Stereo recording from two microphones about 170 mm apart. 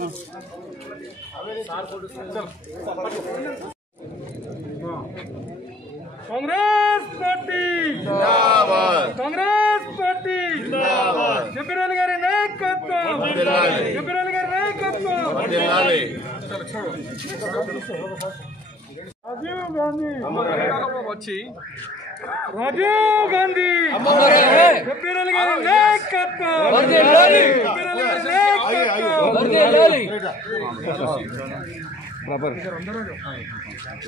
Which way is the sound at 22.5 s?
10° right (ahead or behind).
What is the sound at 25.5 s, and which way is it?
Speech, 15° left (ahead or behind).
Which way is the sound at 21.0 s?
Centre (ahead or behind).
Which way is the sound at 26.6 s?
55° left (ahead or behind).